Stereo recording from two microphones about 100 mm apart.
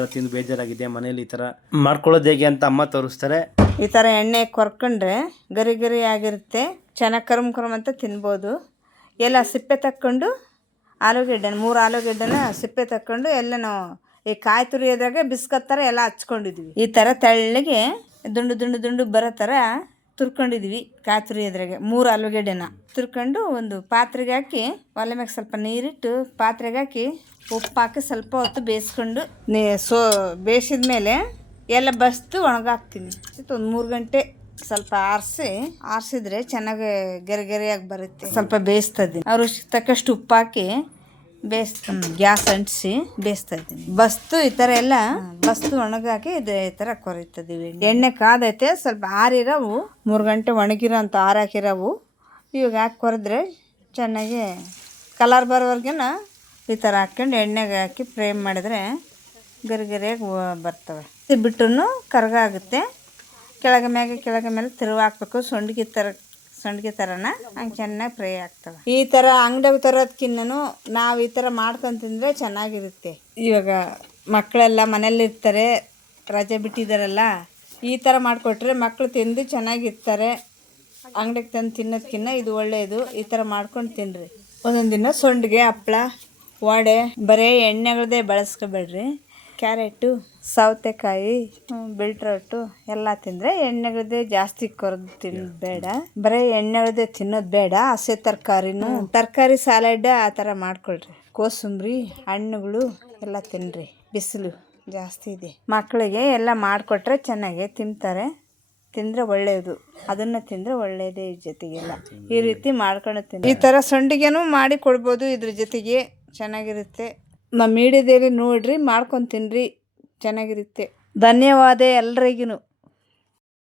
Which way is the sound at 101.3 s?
40° left (ahead or behind).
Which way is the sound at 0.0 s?
50° left (ahead or behind).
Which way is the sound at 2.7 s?
30° left (ahead or behind).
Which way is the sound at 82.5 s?
50° left (ahead or behind).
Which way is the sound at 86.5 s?
65° left (ahead or behind).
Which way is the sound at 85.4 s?
70° left (ahead or behind).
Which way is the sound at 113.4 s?
Centre (ahead or behind).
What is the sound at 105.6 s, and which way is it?
Speech, 20° left (ahead or behind).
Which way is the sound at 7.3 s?
Centre (ahead or behind).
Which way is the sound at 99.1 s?
85° left.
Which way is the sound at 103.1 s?
40° left (ahead or behind).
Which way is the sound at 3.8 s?
20° left (ahead or behind).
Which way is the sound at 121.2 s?
10° left (ahead or behind).